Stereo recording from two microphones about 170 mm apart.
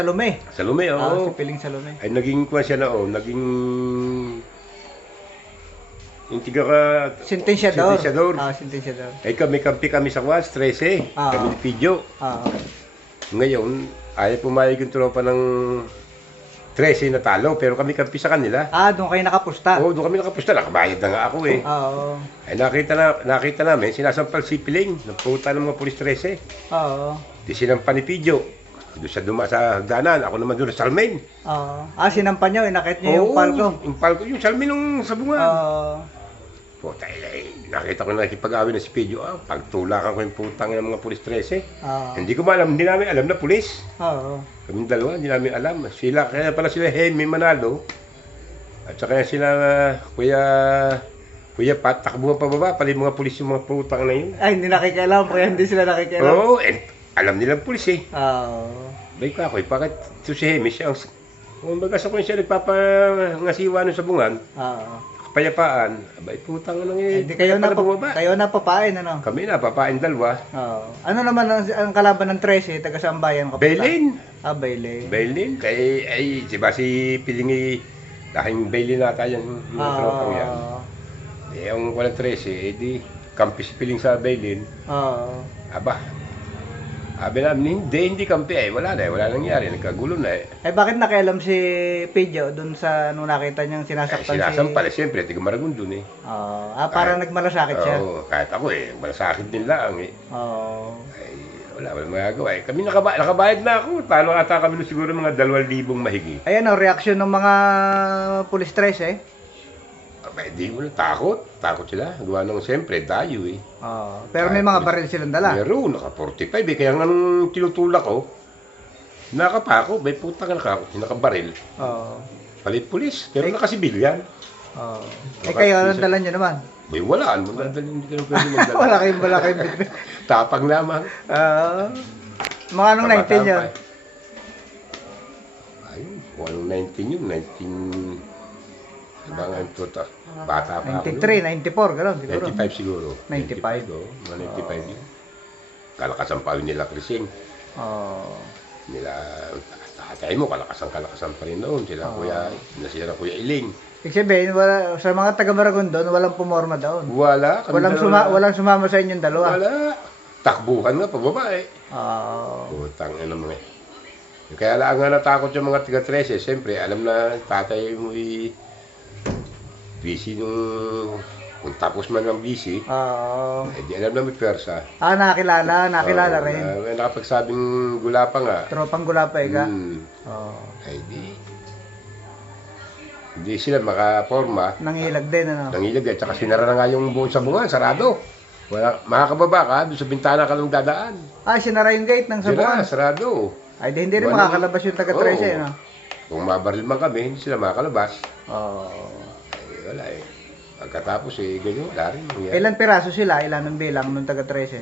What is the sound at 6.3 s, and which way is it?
Speech, centre (ahead or behind).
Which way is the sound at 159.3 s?
10° right (ahead or behind).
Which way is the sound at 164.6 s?
Centre (ahead or behind).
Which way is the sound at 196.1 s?
Centre (ahead or behind).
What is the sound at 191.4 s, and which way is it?
Speech, 15° right (ahead or behind).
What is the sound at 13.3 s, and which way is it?
Speech, 5° right (ahead or behind).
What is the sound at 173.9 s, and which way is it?
Speech, centre (ahead or behind).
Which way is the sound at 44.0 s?
10° right (ahead or behind).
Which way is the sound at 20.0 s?
Centre (ahead or behind).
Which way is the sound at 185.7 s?
5° left (ahead or behind).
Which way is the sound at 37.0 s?
5° right (ahead or behind).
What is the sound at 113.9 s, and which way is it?
Speech, 10° left (ahead or behind).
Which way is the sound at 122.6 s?
Centre (ahead or behind).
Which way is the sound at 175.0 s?
10° right (ahead or behind).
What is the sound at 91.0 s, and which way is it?
Speech, 10° right (ahead or behind).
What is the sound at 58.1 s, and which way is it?
A man's voice, 10° right (ahead or behind).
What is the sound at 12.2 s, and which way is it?
Speech, 15° right (ahead or behind).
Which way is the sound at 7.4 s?
10° right (ahead or behind).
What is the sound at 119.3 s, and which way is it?
Speech, centre (ahead or behind).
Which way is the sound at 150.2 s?
Centre (ahead or behind).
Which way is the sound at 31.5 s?
15° right (ahead or behind).